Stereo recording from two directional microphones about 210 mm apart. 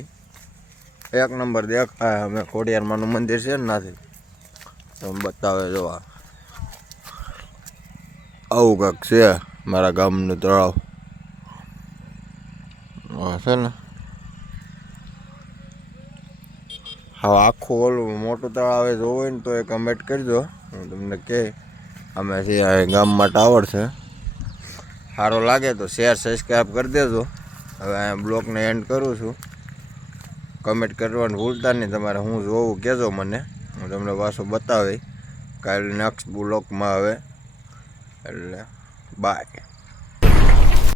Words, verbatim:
એક નંબર દેખાય અમે ખોડિયારમાંનું મંદિર છે ને નથી તમે બતાવે જોવા આવું કાંક છે મારા ગામનું તળાવ છે ને હા આખું ઓલું મોટું તળાવ જોવું હોય ને તો એ કમેન્ટ કરજો હું તમને કહે અમે છીએ ગામમાં ટાવર છે સારો લાગે તો શેર સબસ્ક્રાઈબ કરી દેજો હવે અહીંયા બ્લોગને એન્ડ કરું છું કમેન્ટ કરવાનું ભૂલતા નહીં તમારે હું જોવું કહેજો મને હું તમને પાછું બતાવી કાલે નેક્સ્ટ બ્લોગમાં હવે એટલે બાય.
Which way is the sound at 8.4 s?
10° right (ahead or behind).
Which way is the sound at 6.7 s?
10° right (ahead or behind).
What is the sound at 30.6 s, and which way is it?
Speech, 5° left (ahead or behind).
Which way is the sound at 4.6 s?
Centre (ahead or behind).